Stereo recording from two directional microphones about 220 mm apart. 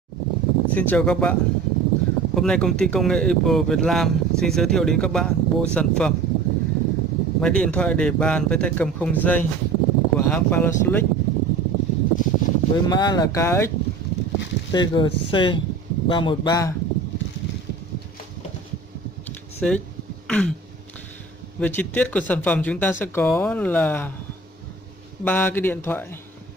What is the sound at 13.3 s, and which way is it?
Speech, 10° left (ahead or behind).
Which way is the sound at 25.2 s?
10° left (ahead or behind).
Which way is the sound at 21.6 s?
10° left (ahead or behind).